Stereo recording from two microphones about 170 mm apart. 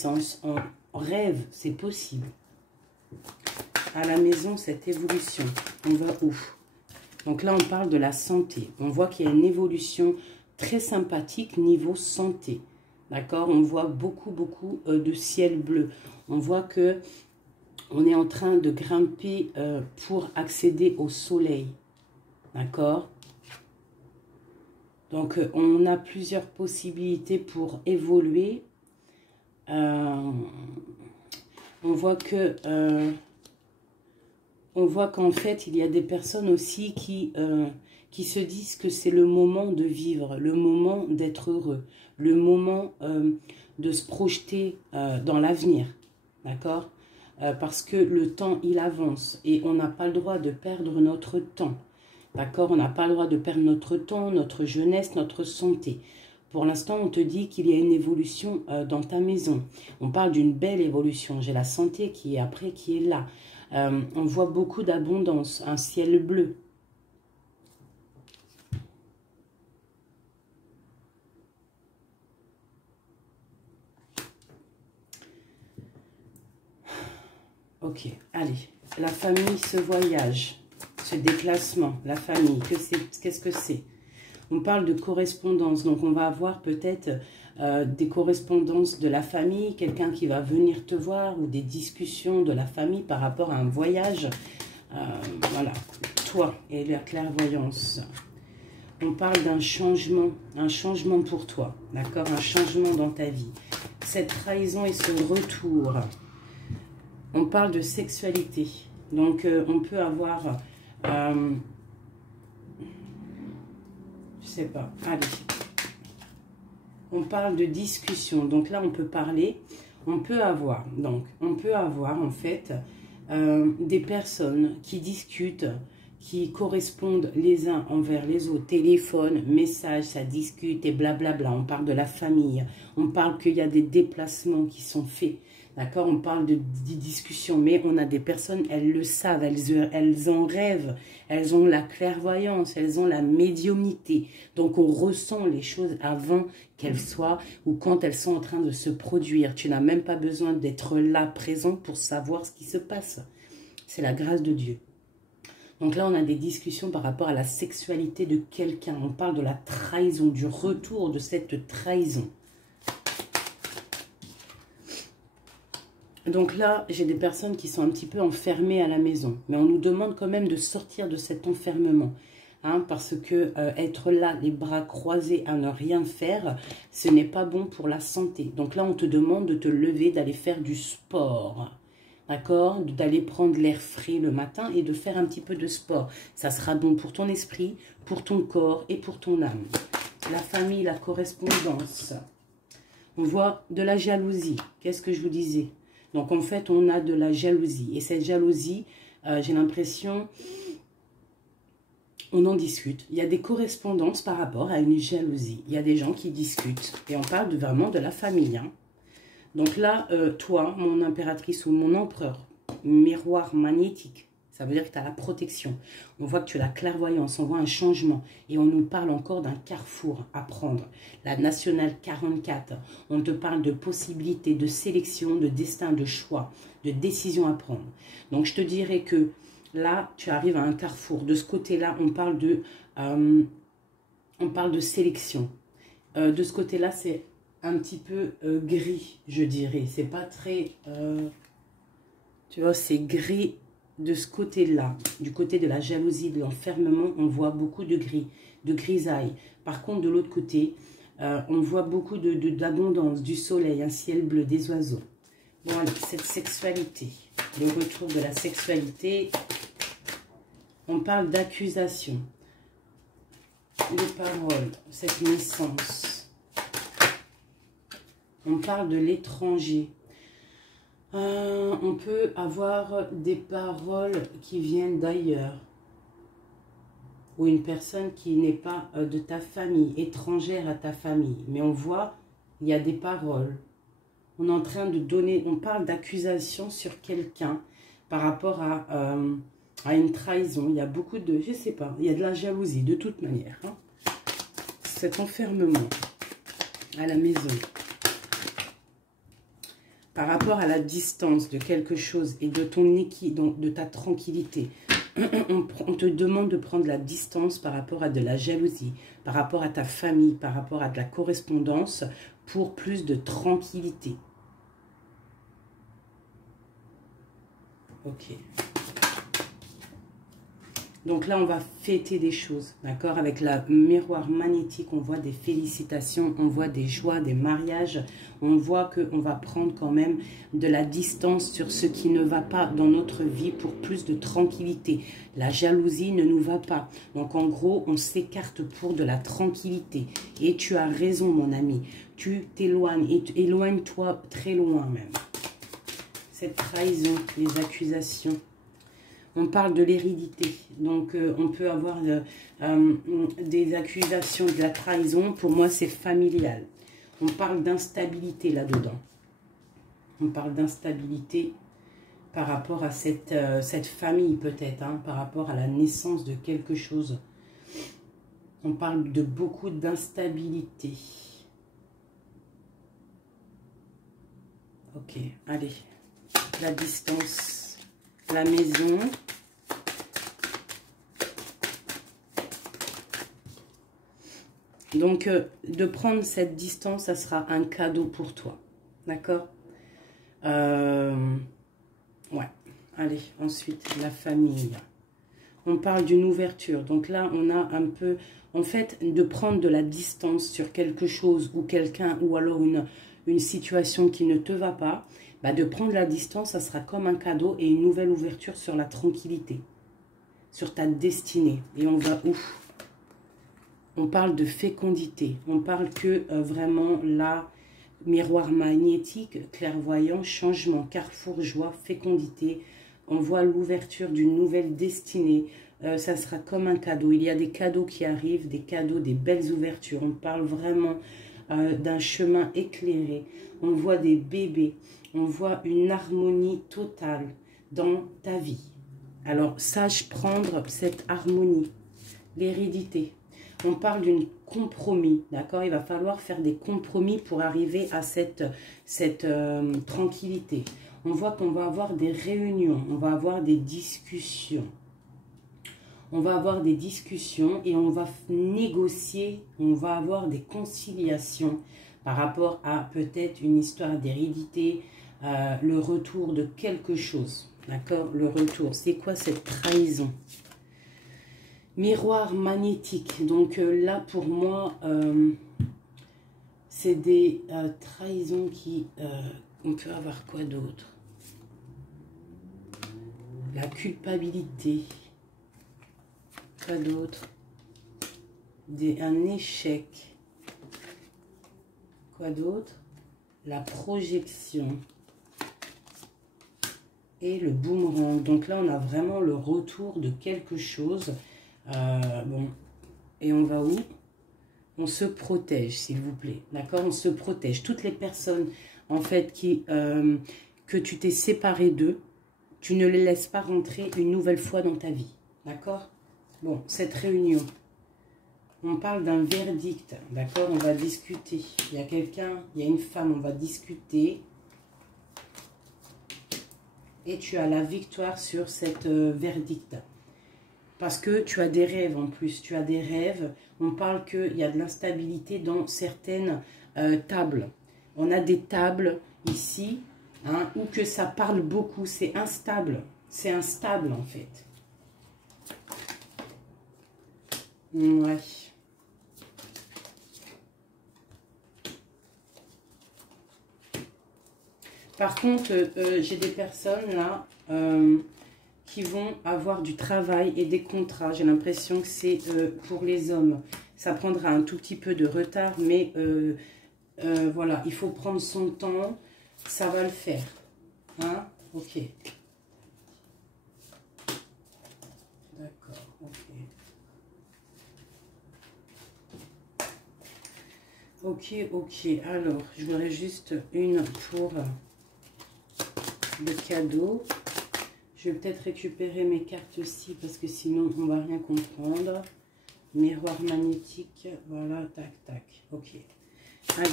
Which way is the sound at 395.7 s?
50° right (ahead or behind).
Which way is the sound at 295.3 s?
65° right (ahead or behind).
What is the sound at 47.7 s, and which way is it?
Speech, 40° right (ahead or behind).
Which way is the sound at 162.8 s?
20° right (ahead or behind).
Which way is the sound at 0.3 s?
40° right (ahead or behind).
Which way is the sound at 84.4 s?
50° right (ahead or behind).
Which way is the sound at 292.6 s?
40° right (ahead or behind).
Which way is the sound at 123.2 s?
40° right (ahead or behind).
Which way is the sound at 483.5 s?
50° right (ahead or behind).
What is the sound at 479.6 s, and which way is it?
Speech, 55° right (ahead or behind).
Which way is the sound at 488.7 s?
55° right (ahead or behind).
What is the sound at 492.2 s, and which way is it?
Speech, 50° right (ahead or behind).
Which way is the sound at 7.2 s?
60° right (ahead or behind).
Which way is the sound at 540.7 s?
50° right (ahead or behind).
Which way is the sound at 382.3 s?
20° right (ahead or behind).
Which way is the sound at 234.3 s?
45° right (ahead or behind).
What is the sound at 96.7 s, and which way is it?
A man's voice, 50° right (ahead or behind).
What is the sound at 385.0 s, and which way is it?
Speech, 55° right (ahead or behind).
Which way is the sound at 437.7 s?
45° right (ahead or behind).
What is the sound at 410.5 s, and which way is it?
Speech, 50° right (ahead or behind).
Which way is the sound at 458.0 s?
45° right (ahead or behind).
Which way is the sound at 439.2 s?
55° right (ahead or behind).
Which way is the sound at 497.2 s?
55° right (ahead or behind).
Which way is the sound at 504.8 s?
55° right (ahead or behind).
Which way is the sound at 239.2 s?
45° right (ahead or behind).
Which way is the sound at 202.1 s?
40° right (ahead or behind).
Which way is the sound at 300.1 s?
60° right (ahead or behind).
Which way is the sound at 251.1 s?
40° right (ahead or behind).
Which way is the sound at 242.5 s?
65° right (ahead or behind).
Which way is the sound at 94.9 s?
45° right (ahead or behind).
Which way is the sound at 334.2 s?
50° right (ahead or behind).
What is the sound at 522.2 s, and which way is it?
Speech, 50° right (ahead or behind).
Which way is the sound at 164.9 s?
55° right (ahead or behind).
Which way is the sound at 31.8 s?
40° right (ahead or behind).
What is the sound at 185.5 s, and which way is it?
Speech, 50° right (ahead or behind).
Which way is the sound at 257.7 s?
25° right (ahead or behind).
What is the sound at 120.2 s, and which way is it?
Speech, 40° right (ahead or behind).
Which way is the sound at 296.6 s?
20° right (ahead or behind).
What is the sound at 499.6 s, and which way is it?
Speech, 40° right (ahead or behind).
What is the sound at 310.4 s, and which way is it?
Speech, 55° right (ahead or behind).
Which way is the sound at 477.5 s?
40° right (ahead or behind).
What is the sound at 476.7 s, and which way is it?
Speech, 40° right (ahead or behind).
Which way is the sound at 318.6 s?
25° right (ahead or behind).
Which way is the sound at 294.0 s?
25° right (ahead or behind).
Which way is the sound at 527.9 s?
50° right (ahead or behind).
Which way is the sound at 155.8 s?
50° right (ahead or behind).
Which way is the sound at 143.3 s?
60° right (ahead or behind).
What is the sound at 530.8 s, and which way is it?
Speech, 60° right (ahead or behind).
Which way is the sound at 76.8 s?
40° right (ahead or behind).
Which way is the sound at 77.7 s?
50° right (ahead or behind).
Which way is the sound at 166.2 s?
55° right (ahead or behind).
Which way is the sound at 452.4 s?
45° right (ahead or behind).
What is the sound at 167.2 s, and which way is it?
Speech, 40° right (ahead or behind).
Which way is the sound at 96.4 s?
40° right (ahead or behind).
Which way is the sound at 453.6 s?
50° right (ahead or behind).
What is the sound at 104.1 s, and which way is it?
A man's voice, 50° right (ahead or behind).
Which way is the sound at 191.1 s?
45° right (ahead or behind).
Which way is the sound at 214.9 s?
45° right (ahead or behind).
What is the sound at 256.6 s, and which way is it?
Speech, 60° right (ahead or behind).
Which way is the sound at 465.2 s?
50° right (ahead or behind).